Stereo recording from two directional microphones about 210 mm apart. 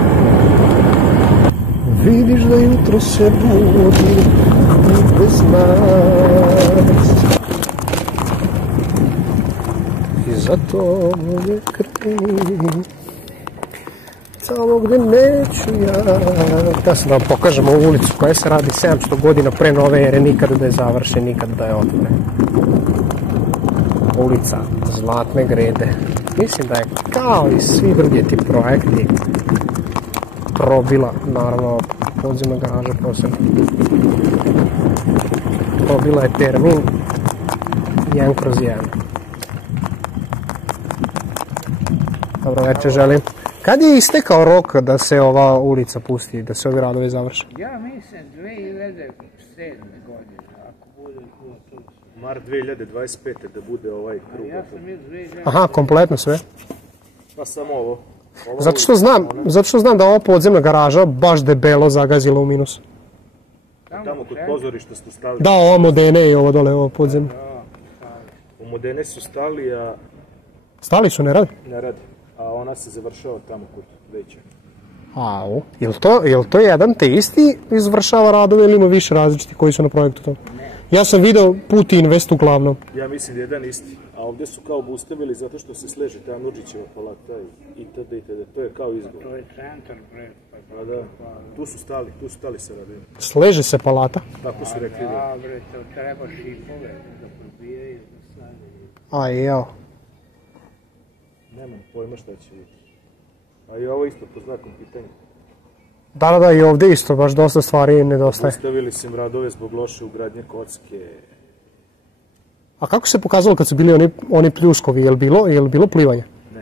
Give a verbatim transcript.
Видишь, да утро се буди и без нас. И zato je kraj samo gdje neću ja. Da se vam pokažem ovu ulicu koja se radi sedamsto godina pre nove ere, nikada da je završen, nikada da je otvoren. Ulica Zlatne Grede. Mislim da je kao i svi drugi ti projekti probila, naravno podzemna garaža posebno, probila je termin jedan kroz jedan. Dobro večer želim. Kad je istekao rok da se ova ulica pusti, da se ovi radovi završe? Ja mislim dve hiljade sedme godine, ako bude to. Mart dve hiljade dvadeset pete da bude ovaj krug. Ja sam iz dve hiljade... Aha, kompletno sve? Pa samo ovo. Zato što znam, zato što znam da ova podzemna garaža baš debelo zagazila u minus. Tamo kod pozorišta ste stavili. Da, ovo Modene i ovo dole, ovo podzemno. U Modene su stali, a... Stali su, ne radi? Ne radi. A ona se završava tamo kod veća. Au, je li to jedan te isti izvršava radove ili ima više različiti koji su na projektu tamo? Ja sam video Put Invest uglavnom. Ja mislim da je jedan isti, a ovdje su kao obustavili zato što se sleže ta Nurđićeva palata itd. itd. To je kao izgovor. To je centar, bre. Pa da, tu su stali, tu su stali sa radovima. Sleže se palata? Tako su rekli da. Da, bre, to treba šipove da probijaju, da stavljaju. A, jeo. Nemam pojma šta će biti. A i ovo isto po znakom pitanja. Da, da, i ovdje isto, baš dosta stvari nedostaje. Ustavili su im radove zbog loše ugradnje kocke. A kako se pokazalo kad su bili oni pljuskovi, je li bilo plivanje?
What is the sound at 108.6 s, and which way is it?
Speech, 30° left (ahead or behind).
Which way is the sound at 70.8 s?
25° left (ahead or behind).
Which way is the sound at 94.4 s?
45° left (ahead or behind).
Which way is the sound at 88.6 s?
40° left (ahead or behind).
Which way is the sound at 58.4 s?
15° left (ahead or behind).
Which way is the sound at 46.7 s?
25° left (ahead or behind).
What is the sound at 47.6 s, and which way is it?
Speech, 50° left (ahead or behind).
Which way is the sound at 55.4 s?
15° left (ahead or behind).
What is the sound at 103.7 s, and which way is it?
Speech, 35° left (ahead or behind).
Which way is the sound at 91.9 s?
45° left (ahead or behind).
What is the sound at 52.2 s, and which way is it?
Speech, 40° left (ahead or behind).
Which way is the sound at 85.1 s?
35° left (ahead or behind).